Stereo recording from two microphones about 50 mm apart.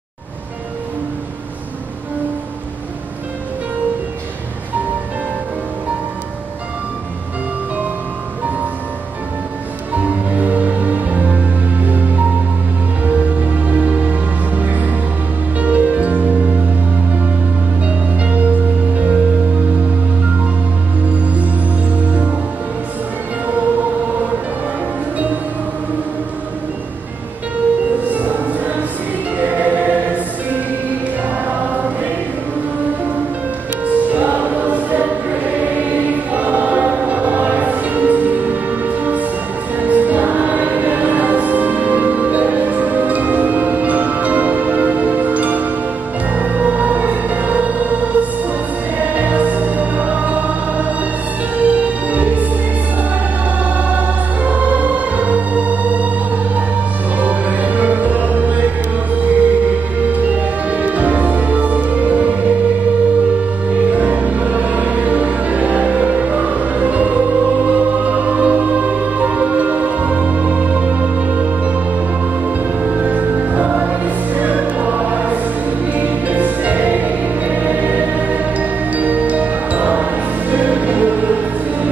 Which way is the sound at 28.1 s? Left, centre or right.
Right.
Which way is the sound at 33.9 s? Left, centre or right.
Right.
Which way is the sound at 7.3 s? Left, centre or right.
Right.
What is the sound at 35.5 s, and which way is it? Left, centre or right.
Choir, right.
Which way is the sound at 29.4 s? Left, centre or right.
Right.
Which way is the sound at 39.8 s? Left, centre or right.
Right.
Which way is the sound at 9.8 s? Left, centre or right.
Right.